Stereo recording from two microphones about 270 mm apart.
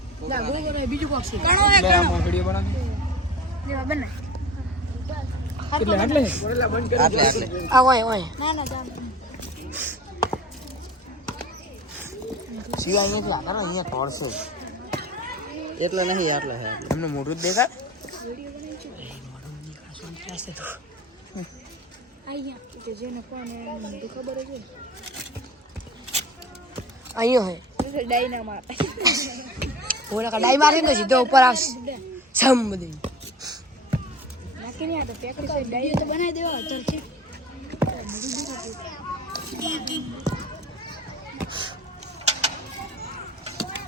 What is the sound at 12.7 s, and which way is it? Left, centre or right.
Speech, centre.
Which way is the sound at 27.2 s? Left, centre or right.
Centre.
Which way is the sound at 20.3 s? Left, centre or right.
Centre.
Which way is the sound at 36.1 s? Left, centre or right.
Left.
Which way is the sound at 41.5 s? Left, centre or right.
Centre.